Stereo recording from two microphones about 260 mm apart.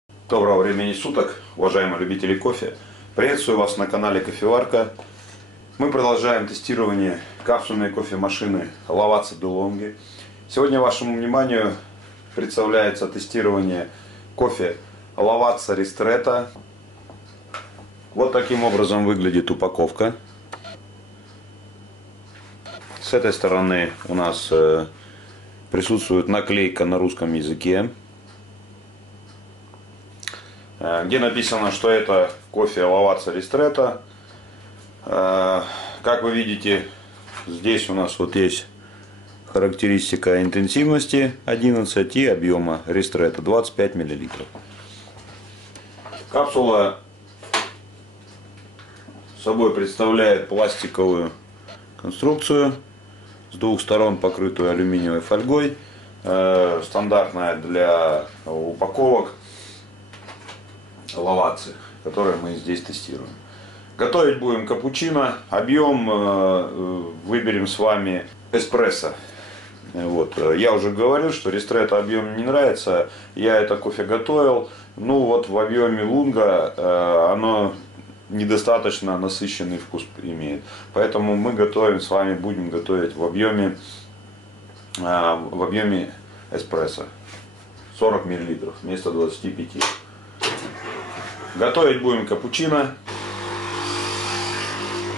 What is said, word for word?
Доброго времени суток, уважаемые любители кофе. Приветствую вас на канале Кофеварка. Мы продолжаем тестирование капсульной кофемашины Lavazza DeLonghi. Сегодня вашему вниманию представляется тестирование кофе Lavazza Ristretto. Вот таким образом выглядит упаковка. С этой стороны у нас присутствует наклейка на русском языке, где написано, что это кофе Lavazza Ristretto. Как вы видите, здесь у нас вот есть характеристика интенсивности одиннадцать и объема Ristretto двадцать пять миллилитров. Капсула собой представляет пластиковую конструкцию, с двух сторон покрытую алюминиевой фольгой, стандартная для упаковок Lavazza, которые мы здесь тестируем. Готовить будем капучино. Объем выберем с вами эспрессо. Вот. Я уже говорил, что Ristretto объем не нравится. Я это кофе готовил. Ну вот в объеме лунга оно недостаточно насыщенный вкус имеет. Поэтому мы готовим с вами, будем готовить в объеме, в объеме эспрессо. сорок миллилитров вместо двадцати пяти. Готовить будем капучино.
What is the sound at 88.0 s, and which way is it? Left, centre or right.
Speech, centre.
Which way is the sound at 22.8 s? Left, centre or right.
Centre.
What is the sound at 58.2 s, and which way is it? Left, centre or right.
Speech, left.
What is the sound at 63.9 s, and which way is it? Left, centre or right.
Speech, centre.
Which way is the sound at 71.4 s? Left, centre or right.
Centre.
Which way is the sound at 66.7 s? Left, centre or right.
Left.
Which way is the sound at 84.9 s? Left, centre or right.
Centre.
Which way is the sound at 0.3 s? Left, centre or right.
Centre.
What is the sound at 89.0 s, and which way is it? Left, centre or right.
Speech, left.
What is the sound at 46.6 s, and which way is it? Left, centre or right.
Speech, centre.